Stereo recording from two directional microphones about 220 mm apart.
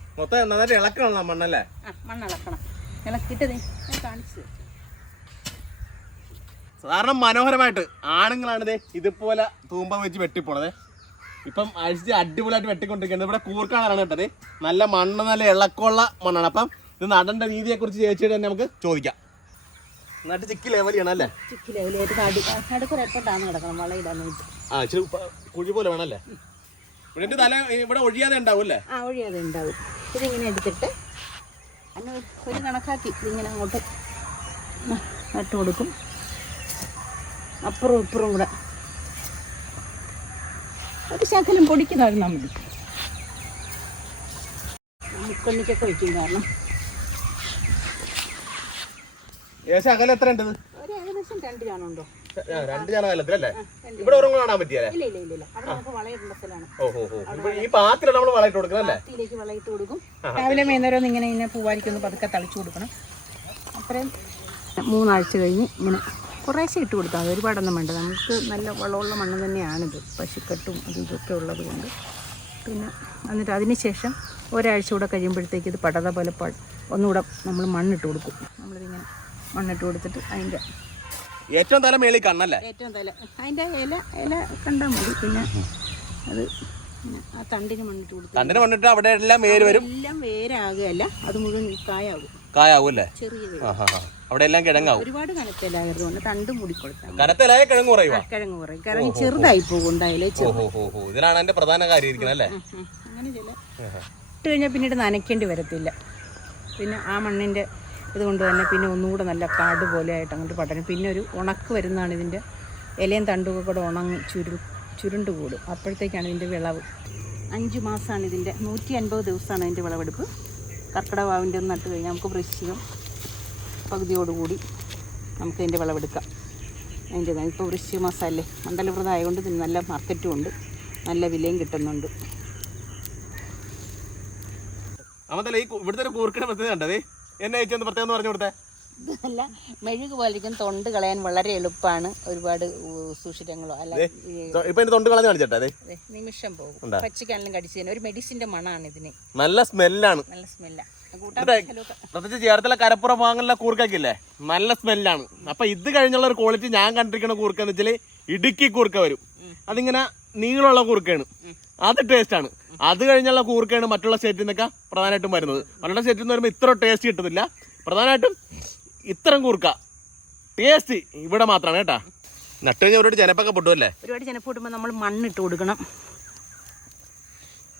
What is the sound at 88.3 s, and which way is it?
A man's voice, 45° right (ahead or behind).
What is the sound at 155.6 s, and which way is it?
A man's voice, 10° right (ahead or behind).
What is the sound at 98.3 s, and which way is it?
Speech, 10° left (ahead or behind).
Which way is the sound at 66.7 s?
Centre (ahead or behind).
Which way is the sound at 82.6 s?
20° left (ahead or behind).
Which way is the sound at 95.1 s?
25° left (ahead or behind).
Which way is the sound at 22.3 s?
30° right (ahead or behind).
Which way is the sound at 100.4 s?
50° right (ahead or behind).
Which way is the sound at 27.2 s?
30° left (ahead or behind).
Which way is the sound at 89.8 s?
25° left (ahead or behind).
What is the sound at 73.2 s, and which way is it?
Speech, 5° right (ahead or behind).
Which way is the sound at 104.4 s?
Centre (ahead or behind).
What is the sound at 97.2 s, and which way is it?
Speech, 45° right (ahead or behind).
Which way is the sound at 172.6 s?
40° right (ahead or behind).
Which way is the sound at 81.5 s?
40° right (ahead or behind).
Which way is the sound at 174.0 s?
Centre (ahead or behind).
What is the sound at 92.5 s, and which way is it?
Speech, 45° right (ahead or behind).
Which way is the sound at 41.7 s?
30° right (ahead or behind).